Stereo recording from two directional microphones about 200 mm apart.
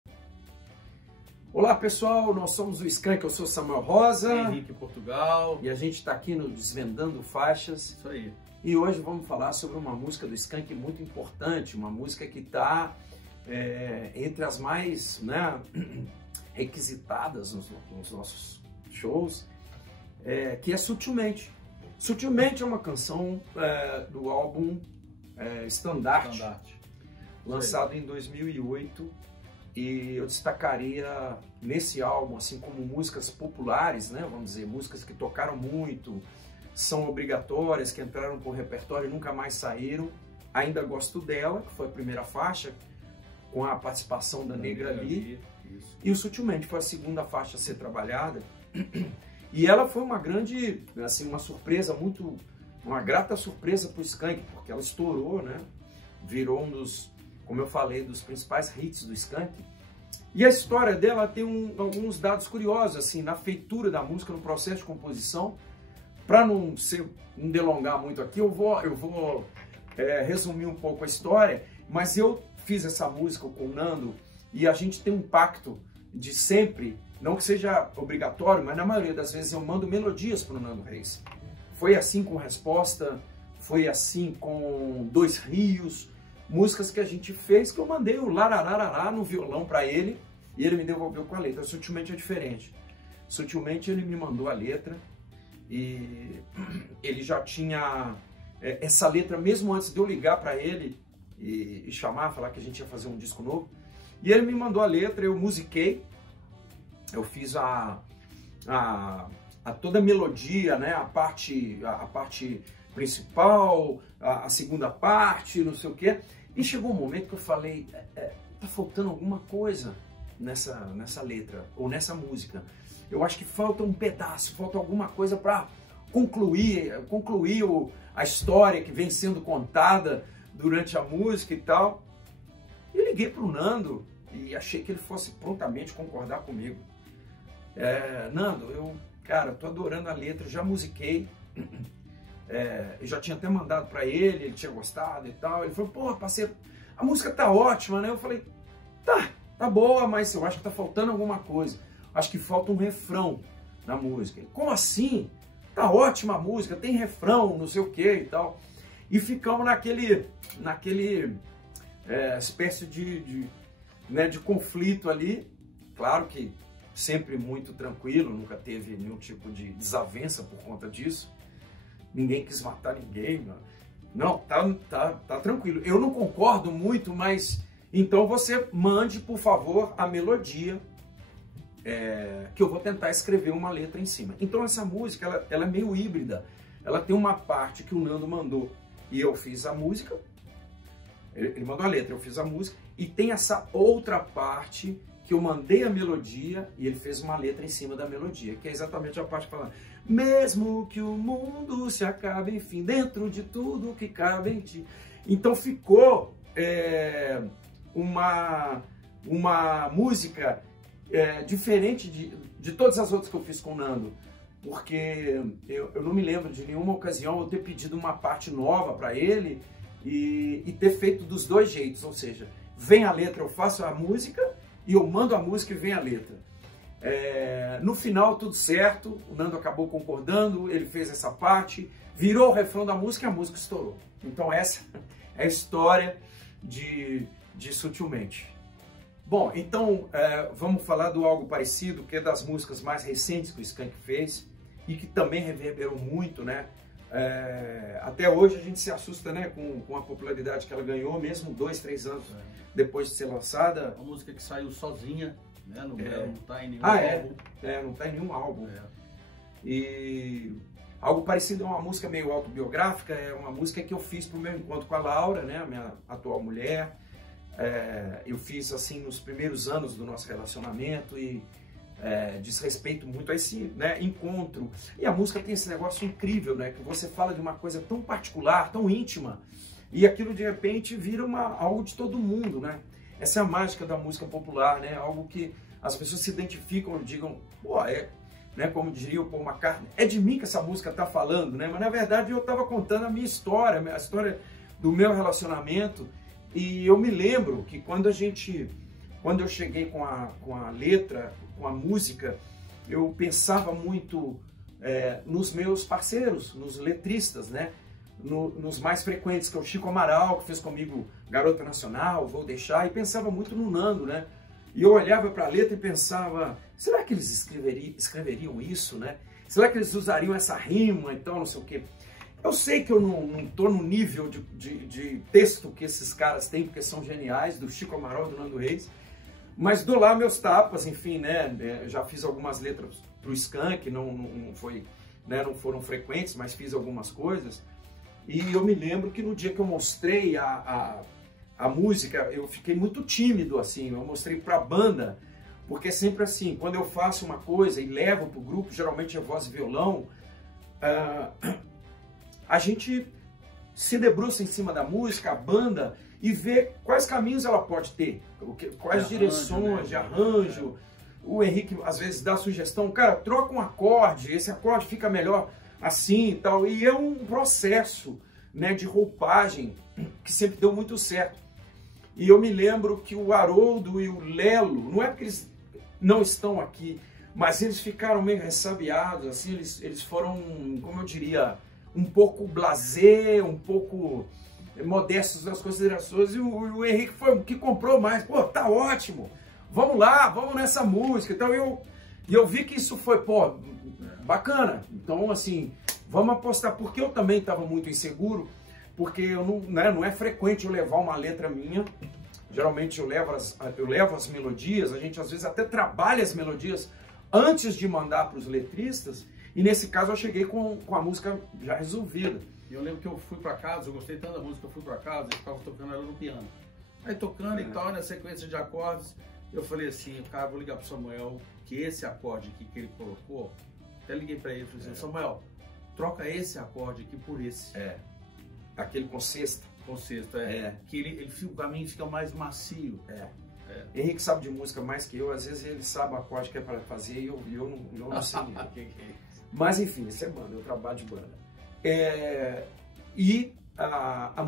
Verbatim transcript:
Olá pessoal, nós somos o Skank, eu sou Samuel Rosa. Henrique Portugal. E a gente está aqui no Desvendando Faixas. Isso aí. E hoje vamos falar sobre uma música do Skank muito importante, uma música que está é, entre as mais né, requisitadas nos, nos nossos shows, é, que é Sutilmente. Sutilmente é uma canção é, do álbum é, Estandarte, Estandarte, lançado em dois mil e oito. E eu destacaria nesse álbum, assim como músicas populares, né, vamos dizer, músicas que tocaram muito, são obrigatórias, que entraram com o repertório e nunca mais saíram. Ainda Gosto Dela, que foi a primeira faixa, com a participação da, da Negra Lee. E o Sutilmente foi a segunda faixa a ser trabalhada. E ela foi uma grande, assim, uma surpresa muito, uma grata surpresa para o Skank, porque ela estourou, né? Virou um dos, como eu falei, dos principais hits do Skank. E a história dela tem um, alguns dados curiosos, assim, na feitura da música, no processo de composição. Para não, não delongar muito aqui, eu vou, eu vou é, resumir um pouco a história, mas eu fiz essa música com o Nando e a gente tem um pacto de sempre, não que seja obrigatório, mas na maioria das vezes eu mando melodias para o Nando Reis. Foi assim com Resposta, foi assim com Dois Rios, músicas que a gente fez, que eu mandei o larararará no violão para ele e ele me devolveu com a letra. Sutilmente é diferente. Sutilmente ele me mandou a letra e ele já tinha essa letra mesmo antes de eu ligar para ele e, e chamar, falar que a gente ia fazer um disco novo. E ele me mandou a letra, eu musiquei, eu fiz a, a, a toda a melodia, né, a parte, a, a parte principal, a, a segunda parte, não sei o quê. E chegou um momento que eu falei, é, é, tá faltando alguma coisa nessa, nessa letra, ou nessa música. Eu acho que falta um pedaço, falta alguma coisa para concluir, concluir o, a história que vem sendo contada durante a música e tal. E liguei para o Nando e achei que ele fosse prontamente concordar comigo. É, Nando, eu, cara, tô adorando a letra, já musiquei. É, eu já tinha até mandado para ele, ele tinha gostado e tal. Ele falou, pô, parceiro, a música tá ótima, né? Eu falei, tá, tá boa, mas eu acho que tá faltando alguma coisa. Acho que falta um refrão na música. Ele, como assim? Tá ótima a música, tem refrão, não sei o que e tal. E ficamos naquele, naquele é, espécie de, de, né, de conflito ali. Claro que sempre muito tranquilo, nunca teve nenhum tipo de desavença por conta disso. Ninguém quis matar ninguém, mano. Não, tá, tá, tá tranquilo. Eu não concordo muito, mas então você mande, por favor, a melodia, é, que eu vou tentar escrever uma letra em cima. Então essa música, ela, ela é meio híbrida. Ela tem uma parte que o Nando mandou e eu fiz a música. Ele, ele mandou a letra, eu fiz a música. E tem essa outra parte que eu mandei a melodia e ele fez uma letra em cima da melodia, que é exatamente a parte falando: mesmo que o mundo se acabe, enfim, dentro de tudo que cabe em ti. Então ficou é, uma, uma música é, diferente de, de todas as outras que eu fiz com o Nando, porque eu, eu não me lembro de nenhuma ocasião eu ter pedido uma parte nova para ele e, e ter feito dos dois jeitos, ou seja, vem a letra, eu faço a música, e eu mando a música e vem a letra. É, no final, tudo certo, o Nando acabou concordando, ele fez essa parte, virou o refrão da música e a música estourou. Então essa é a história de, de Sutilmente. Bom, então é, vamos falar do Algo Parecido, que é das músicas mais recentes que o Skank fez e que também reverberou muito, né? É, até hoje a gente se assusta, né, com, com a popularidade que ela ganhou, mesmo dois, três anos é. depois de ser lançada. Uma música que saiu sozinha, né? Não, é. não tá em nenhum ah, álbum. É. é, não tá em nenhum álbum. É. E Algo Parecido é uma música meio autobiográfica, é uma música que eu fiz pro meu encontro com a Laura, né, a minha atual mulher. É, eu fiz assim nos primeiros anos do nosso relacionamento e é, diz respeito muito a esse, né, encontro. E a música tem esse negócio incrível, né, que você fala de uma coisa tão particular, tão íntima, e aquilo de repente vira uma, algo de todo mundo, né? Essa é a mágica da música popular, né? Algo que as pessoas se identificam e digam, pô, é, né, como diria o Paul McCartney, é de mim que essa música está falando, né? Mas na verdade eu estava contando a minha história, a história do meu relacionamento. E eu me lembro que quando a gente, quando eu cheguei com a, com a letra, com a música, eu pensava muito é, nos meus parceiros, nos letristas, né? No, nos mais frequentes, que é o Chico Amaral, que fez comigo Garota Nacional, Vou Deixar, e pensava muito no Nando, né? E eu olhava para a letra e pensava, será que eles escreveriam, escreveriam isso, né? Será que eles usariam essa rima, então, não sei o quê? Eu sei que eu não estou no nível de, de, de texto que esses caras têm, porque são geniais, do Chico Amaral e do Nando Reis, mas dou lá meus tapas, enfim, né? Já fiz algumas letras pro Skank, não, não, foi, né? não foram frequentes, mas fiz algumas coisas. E eu me lembro que no dia que eu mostrei a, a, a música, eu fiquei muito tímido, assim, eu mostrei para a banda, porque é sempre assim, quando eu faço uma coisa e levo pro grupo, geralmente é voz e violão, uh, a gente se debruça em cima da música, a banda, e vê quais caminhos ela pode ter, quais de direções, arranjo, né? de arranjo. É. O Henrique às vezes dá sugestão, cara, troca um acorde, esse acorde fica melhor assim e tal. E é um processo, né, de roupagem que sempre deu muito certo. E eu me lembro que o Haroldo e o Lelo, não é porque eles não estão aqui, mas eles ficaram meio ressabiados, assim, eles, eles foram, como eu diria, um pouco blasé, um pouco modestos nas considerações, e o, o Henrique foi o que comprou mais. Pô, tá ótimo, vamos lá, vamos nessa música. Então eu, eu vi que isso foi, pô, bacana. Então, assim, vamos apostar, porque eu também estava muito inseguro, porque eu não, né, não é frequente eu levar uma letra minha. Geralmente eu levo, as, eu levo as melodias, a gente às vezes até trabalha as melodias antes de mandar para os letristas. E nesse caso eu cheguei com, com a música já resolvida. E eu lembro que eu fui pra casa, eu gostei tanto da música, eu fui pra casa e ficava tocando ela no piano. Aí tocando é. e tal, na sequência de acordes, eu falei assim, cara, vou ligar pro Samuel, que esse acorde aqui que ele colocou, até liguei pra ele e falei assim, é. Samuel, troca esse acorde aqui por esse. É, aquele com sexta. Com sexta, é. é. Que ele, ele fica, pra mim fica mais macio. É. É. Henrique sabe de música mais que eu, às vezes ele sabe o acorde que é para fazer e eu, eu, não, eu não sei o que é isso. Mas enfim, isso é banda, eu trabalho de banda. É, e a, a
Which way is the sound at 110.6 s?
10° left (ahead or behind).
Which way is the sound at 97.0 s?
10° left (ahead or behind).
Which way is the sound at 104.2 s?
10° left (ahead or behind).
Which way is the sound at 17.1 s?
10° left (ahead or behind).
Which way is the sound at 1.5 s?
10° left (ahead or behind).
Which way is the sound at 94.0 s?
10° left (ahead or behind).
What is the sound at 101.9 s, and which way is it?
Speech, 10° left (ahead or behind).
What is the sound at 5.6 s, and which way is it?
Speech, 10° left (ahead or behind).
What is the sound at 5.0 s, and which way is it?
Speech, centre (ahead or behind).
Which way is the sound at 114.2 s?
10° left (ahead or behind).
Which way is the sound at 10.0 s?
10° left (ahead or behind).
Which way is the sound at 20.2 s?
10° left (ahead or behind).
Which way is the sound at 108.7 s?
10° left (ahead or behind).